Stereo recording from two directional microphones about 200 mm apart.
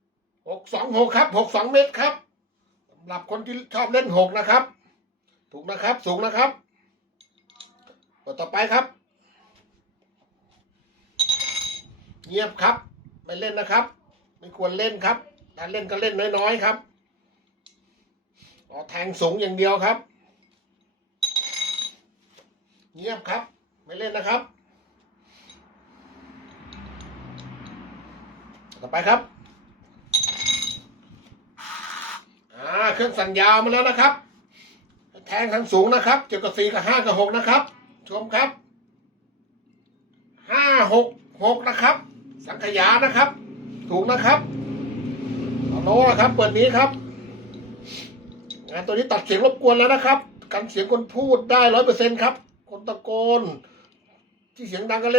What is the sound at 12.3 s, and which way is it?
Speech, 55° right (ahead or behind).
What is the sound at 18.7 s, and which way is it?
Speech, 50° right (ahead or behind).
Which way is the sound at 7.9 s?
50° right (ahead or behind).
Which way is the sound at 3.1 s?
55° right (ahead or behind).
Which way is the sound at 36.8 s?
55° right (ahead or behind).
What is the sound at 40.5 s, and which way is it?
A woman's voice, 50° right (ahead or behind).